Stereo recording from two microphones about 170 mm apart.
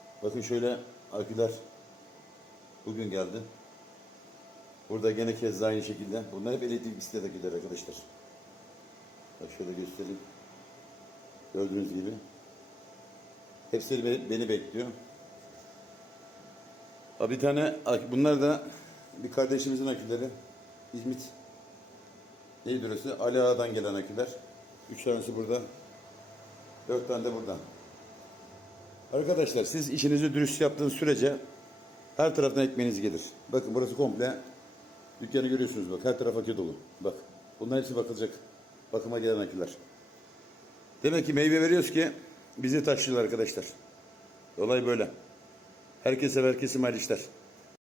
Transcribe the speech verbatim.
Bakın şöyle aküler bugün geldi. Burada gene kez aynı şekilde. Bunlar hep elektrik bisiklet aküler arkadaşlar. Bak şöyle göstereyim. Gördüğünüz gibi. Hepsi beni bekliyor. Bir tane, bunlar da bir kardeşimizin aküleri. İzmit. Neydi orası? Ali Ağa'dan gelen aküler. Üç tanesi burada. Dört tane de burada. Arkadaşlar siz işinizi dürüst yaptığınız sürece her taraftan ekmeğiniz gelir. Bakın burası komple dükkanı görüyorsunuz bak. Her taraf akü dolu. Bak. Bunların hepsi bakılacak. Bakıma gelen aküler. Demek ki meyve veriyoruz ki bizi taşlıyorlar arkadaşlar. Olay böyle. Herkese herkese hayırlı işler.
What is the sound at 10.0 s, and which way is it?
A man's voice, 15° left (ahead or behind).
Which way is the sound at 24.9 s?
50° left (ahead or behind).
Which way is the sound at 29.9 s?
5° right (ahead or behind).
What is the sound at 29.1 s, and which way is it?
Speech, 40° left (ahead or behind).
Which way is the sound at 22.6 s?
25° left (ahead or behind).